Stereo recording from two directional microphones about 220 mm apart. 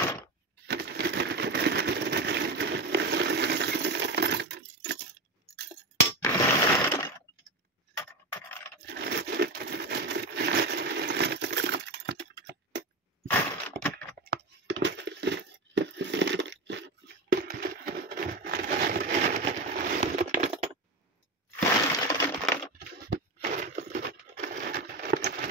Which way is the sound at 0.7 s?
50° right (ahead or behind).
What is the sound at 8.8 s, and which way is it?
Wood, 50° right (ahead or behind).